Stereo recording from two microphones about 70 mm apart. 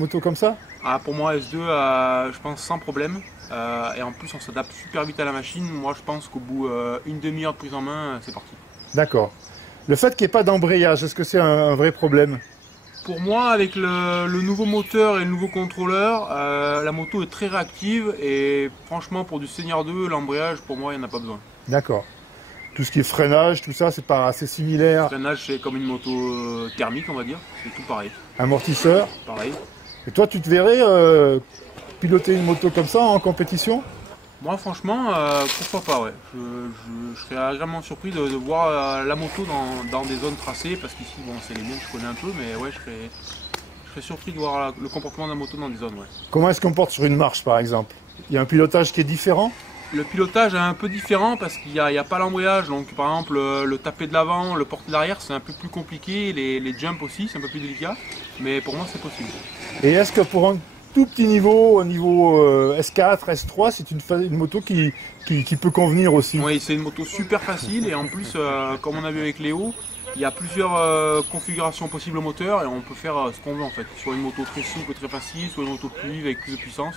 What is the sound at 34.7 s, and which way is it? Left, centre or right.
Speech, centre.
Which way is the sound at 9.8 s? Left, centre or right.
Right.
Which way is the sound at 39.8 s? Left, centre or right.
Left.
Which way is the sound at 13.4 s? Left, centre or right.
Centre.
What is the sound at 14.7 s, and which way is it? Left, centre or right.
Speech, centre.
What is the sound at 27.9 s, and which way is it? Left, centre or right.
Speech, centre.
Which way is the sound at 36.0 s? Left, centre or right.
Centre.